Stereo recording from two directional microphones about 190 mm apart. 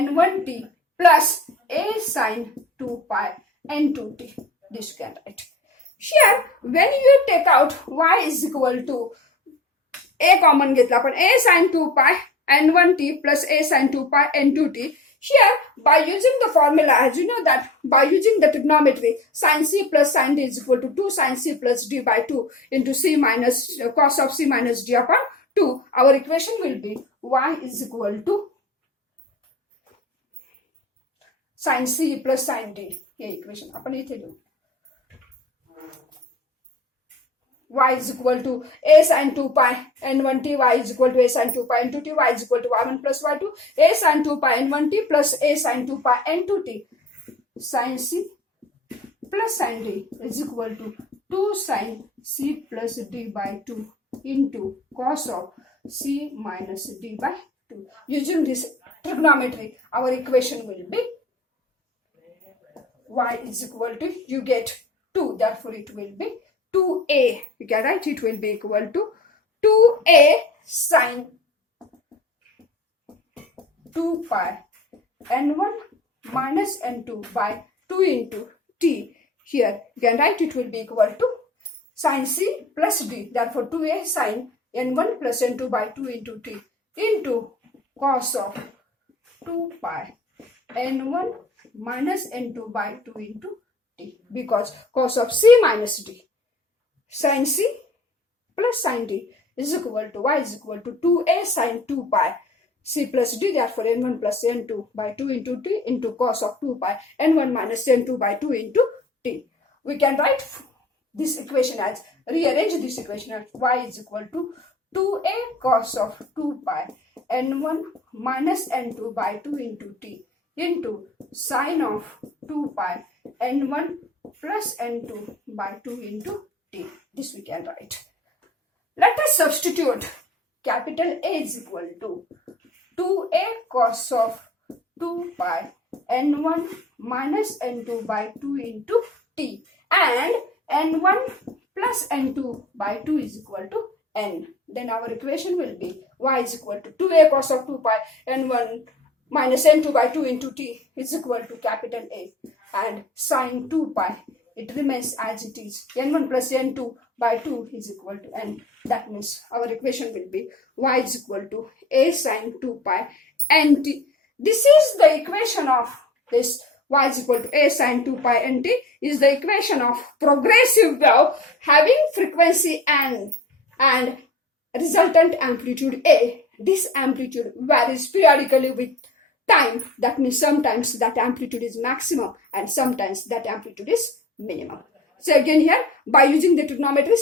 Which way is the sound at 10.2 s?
45° left (ahead or behind).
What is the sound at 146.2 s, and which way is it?
Speech, 35° left (ahead or behind).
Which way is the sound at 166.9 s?
35° left (ahead or behind).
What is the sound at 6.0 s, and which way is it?
A woman's voice, 45° left (ahead or behind).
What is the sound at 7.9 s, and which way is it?
A woman's voice, 20° left (ahead or behind).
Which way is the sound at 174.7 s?
40° left (ahead or behind).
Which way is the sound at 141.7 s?
Centre (ahead or behind).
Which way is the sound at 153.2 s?
20° left (ahead or behind).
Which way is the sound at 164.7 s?
20° left (ahead or behind).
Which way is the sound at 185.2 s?
45° left (ahead or behind).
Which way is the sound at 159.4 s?
45° left (ahead or behind).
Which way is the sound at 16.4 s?
35° left (ahead or behind).